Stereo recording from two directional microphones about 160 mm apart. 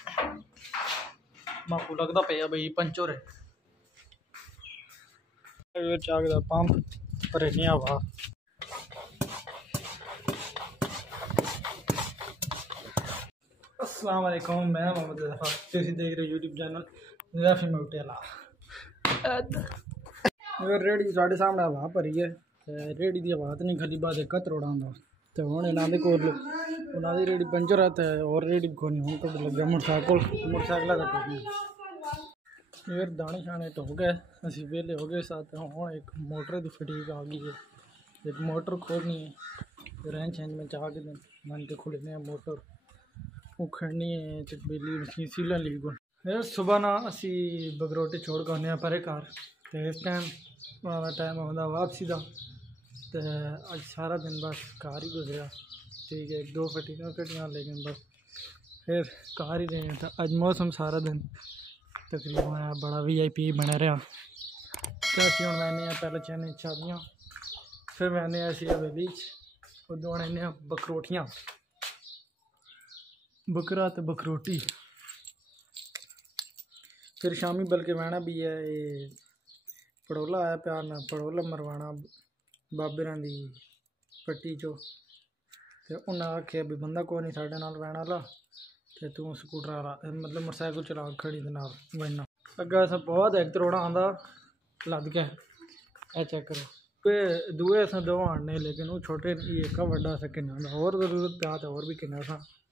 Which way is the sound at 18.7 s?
5° left (ahead or behind).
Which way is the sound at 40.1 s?
5° left (ahead or behind).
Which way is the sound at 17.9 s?
20° right (ahead or behind).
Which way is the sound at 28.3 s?
45° right (ahead or behind).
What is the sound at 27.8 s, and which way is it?
Speech, 75° right (ahead or behind).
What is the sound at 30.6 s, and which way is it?
Speech, 5° right (ahead or behind).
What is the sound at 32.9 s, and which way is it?
Speech, centre (ahead or behind).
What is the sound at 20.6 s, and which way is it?
Speech, 15° right (ahead or behind).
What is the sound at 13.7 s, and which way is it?
Speech, 10° right (ahead or behind).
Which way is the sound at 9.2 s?
15° right (ahead or behind).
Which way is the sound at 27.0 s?
40° right (ahead or behind).